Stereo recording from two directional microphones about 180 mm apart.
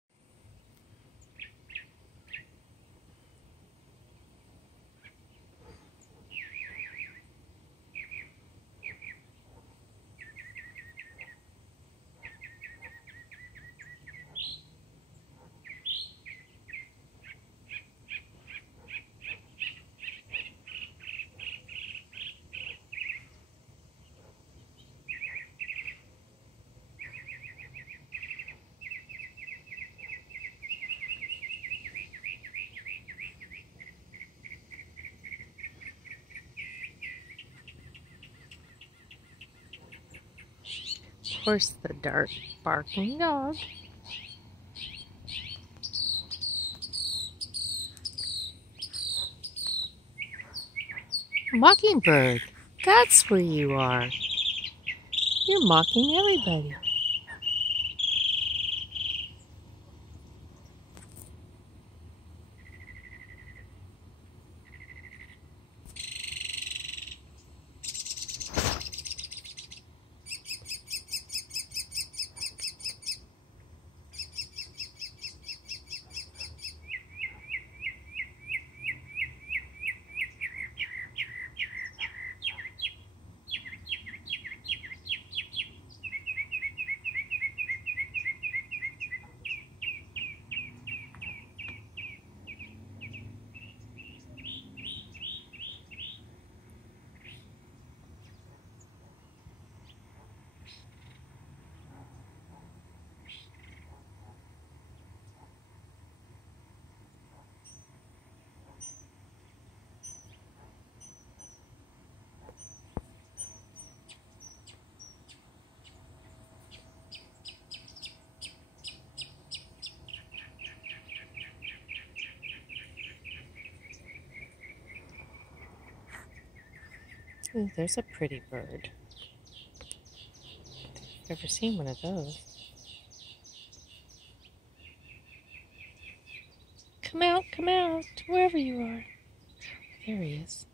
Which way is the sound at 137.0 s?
Centre (ahead or behind).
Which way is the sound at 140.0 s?
Centre (ahead or behind).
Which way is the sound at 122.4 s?
Centre (ahead or behind).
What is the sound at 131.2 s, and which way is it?
Speech, 5° right (ahead or behind).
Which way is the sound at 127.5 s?
Centre (ahead or behind).